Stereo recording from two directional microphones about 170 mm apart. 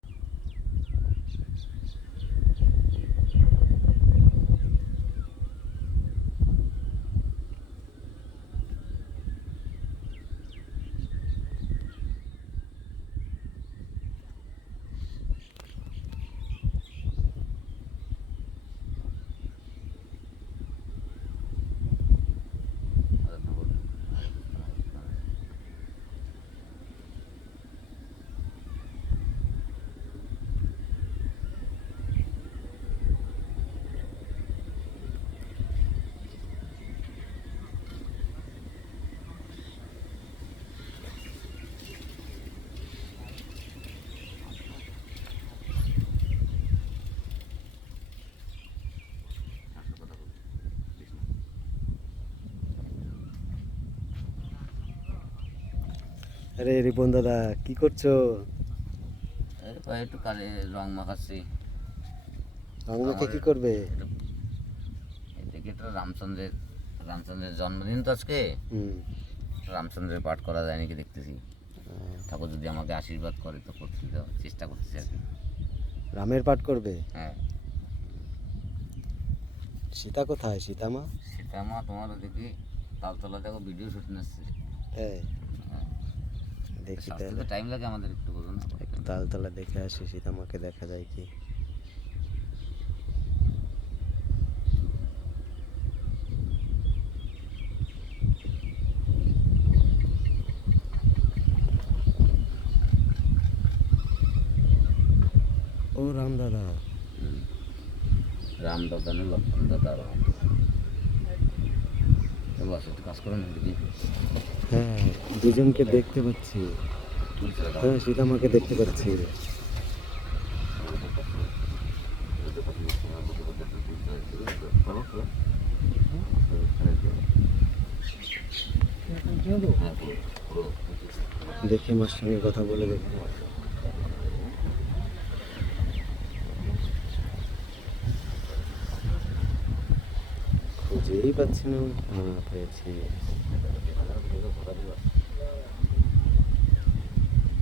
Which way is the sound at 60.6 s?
5° right (ahead or behind).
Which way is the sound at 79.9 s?
35° right (ahead or behind).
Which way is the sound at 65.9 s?
5° right (ahead or behind).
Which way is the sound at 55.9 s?
15° right (ahead or behind).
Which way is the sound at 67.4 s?
20° right (ahead or behind).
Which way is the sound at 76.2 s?
20° right (ahead or behind).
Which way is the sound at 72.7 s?
10° right (ahead or behind).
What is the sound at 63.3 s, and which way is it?
Speech, 20° right (ahead or behind).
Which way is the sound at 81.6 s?
5° right (ahead or behind).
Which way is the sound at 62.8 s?
25° right (ahead or behind).